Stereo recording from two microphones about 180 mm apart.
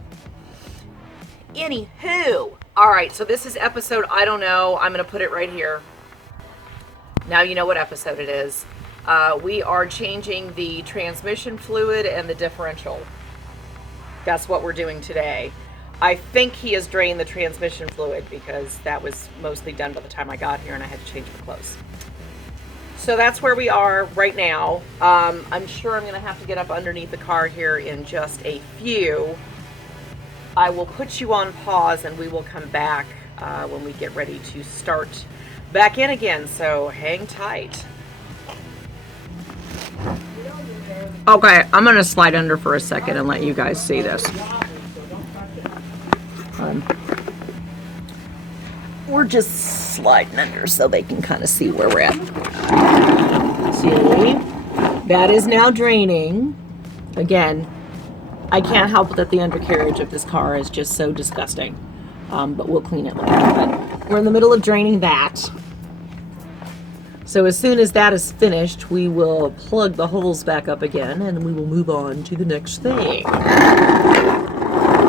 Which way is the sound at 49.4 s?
55° right (ahead or behind).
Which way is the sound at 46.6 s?
75° right (ahead or behind).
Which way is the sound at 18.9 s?
Centre (ahead or behind).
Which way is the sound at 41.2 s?
5° right (ahead or behind).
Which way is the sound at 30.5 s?
Centre (ahead or behind).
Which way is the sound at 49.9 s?
70° right (ahead or behind).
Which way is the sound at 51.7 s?
50° right (ahead or behind).